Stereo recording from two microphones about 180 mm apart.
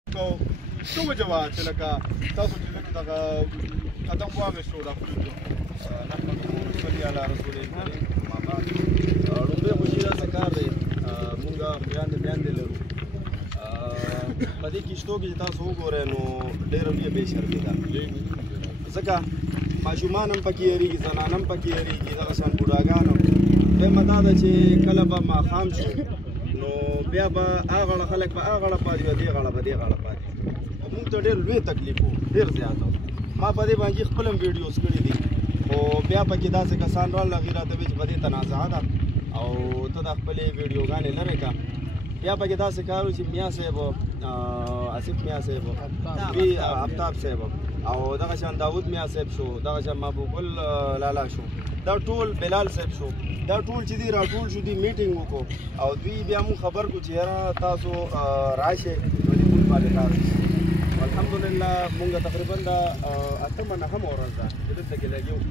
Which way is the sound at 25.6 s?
90° right.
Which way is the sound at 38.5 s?
20° right (ahead or behind).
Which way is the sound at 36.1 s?
40° right (ahead or behind).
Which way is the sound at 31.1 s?
55° right (ahead or behind).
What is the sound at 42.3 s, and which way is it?
Speech, 35° right (ahead or behind).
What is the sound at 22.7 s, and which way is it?
Vehicle, 55° right (ahead or behind).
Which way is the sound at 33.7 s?
5° right (ahead or behind).